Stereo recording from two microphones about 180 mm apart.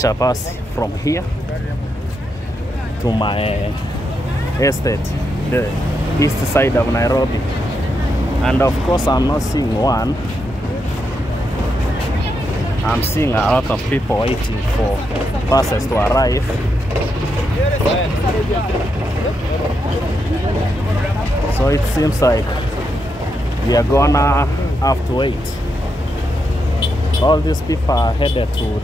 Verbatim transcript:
I pass from here to my estate, the east side of Nairobi, and of course I'm not seeing one. I'm seeing a lot of people waiting for buses to arrive. So it seems like we are gonna have to wait. All these people are headed to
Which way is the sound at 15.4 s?
20° left (ahead or behind).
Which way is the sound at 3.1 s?
25° left (ahead or behind).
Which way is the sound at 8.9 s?
20° left (ahead or behind).